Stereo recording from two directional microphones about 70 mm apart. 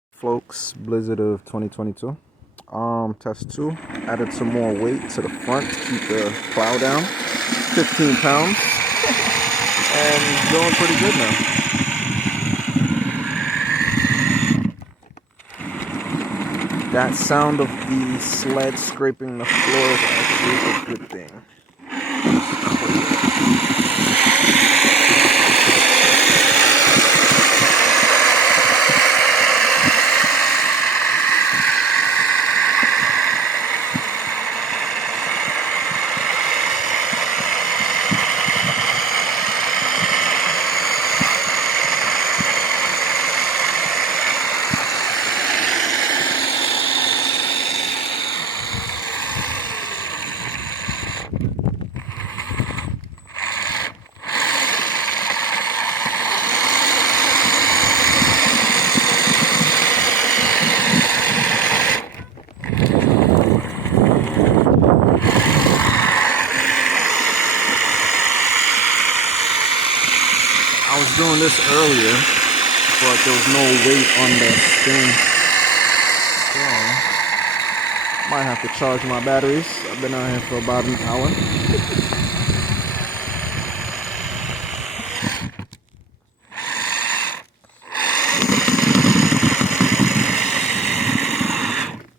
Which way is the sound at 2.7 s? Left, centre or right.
Centre.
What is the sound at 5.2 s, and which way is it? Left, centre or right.
Speech, left.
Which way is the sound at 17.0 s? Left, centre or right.
Left.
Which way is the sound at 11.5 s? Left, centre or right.
Left.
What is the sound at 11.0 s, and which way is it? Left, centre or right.
Speech, centre.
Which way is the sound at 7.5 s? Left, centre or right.
Left.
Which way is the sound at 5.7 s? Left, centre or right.
Centre.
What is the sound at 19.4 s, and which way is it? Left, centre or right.
Speech, left.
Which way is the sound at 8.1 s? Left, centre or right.
Left.